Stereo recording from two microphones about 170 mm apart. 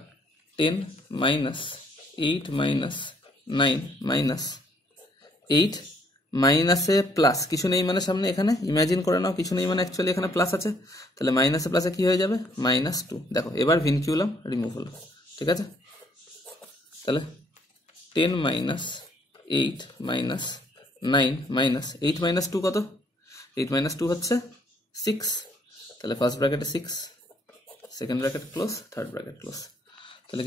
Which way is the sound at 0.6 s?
30° left (ahead or behind).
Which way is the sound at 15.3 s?
25° left (ahead or behind).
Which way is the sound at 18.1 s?
25° left (ahead or behind).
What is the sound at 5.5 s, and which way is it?
Speech, 25° left (ahead or behind).